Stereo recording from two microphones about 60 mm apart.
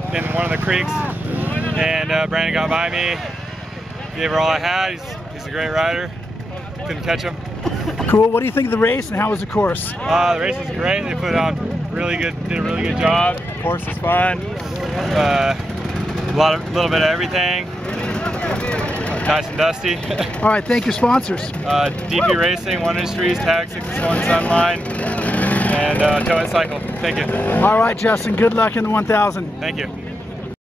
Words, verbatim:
in one of the creeks, and uh, Brandon got by me, gave her all I had. He's, he's a great rider. Couldn't catch him. Cool. What do you think of the race, and how was the course? Uh, the race was great. They put on really good, did a really good job. The course was fun. Uh, a lot of, little bit of everything. Nice and dusty. All right, thank your sponsors. Uh, D P Racing, One Industries, Tag sixty-one Sunline, and uh, Tow It Cycle. Thank you. All right, Justin. Good luck in the one thousand. Thank you.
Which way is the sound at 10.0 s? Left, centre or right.
Centre.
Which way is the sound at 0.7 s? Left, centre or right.
Centre.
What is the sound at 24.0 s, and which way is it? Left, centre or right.
Speech, left.